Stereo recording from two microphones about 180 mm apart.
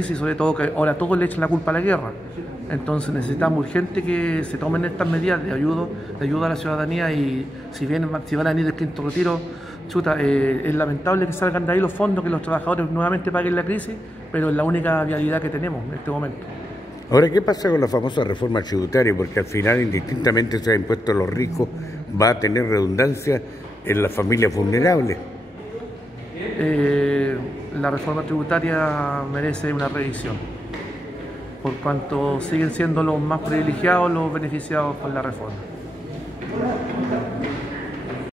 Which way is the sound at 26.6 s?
5° left (ahead or behind).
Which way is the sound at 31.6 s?
5° left (ahead or behind).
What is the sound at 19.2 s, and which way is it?
Speech, 15° left (ahead or behind).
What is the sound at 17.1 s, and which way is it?
A man's voice, 20° left (ahead or behind).